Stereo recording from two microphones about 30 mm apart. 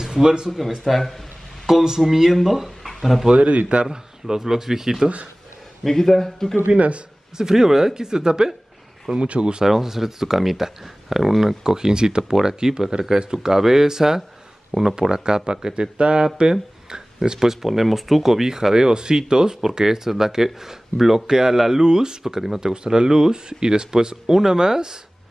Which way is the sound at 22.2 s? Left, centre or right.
Centre.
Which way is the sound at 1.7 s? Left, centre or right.
Centre.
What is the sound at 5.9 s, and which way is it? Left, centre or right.
Speech, centre.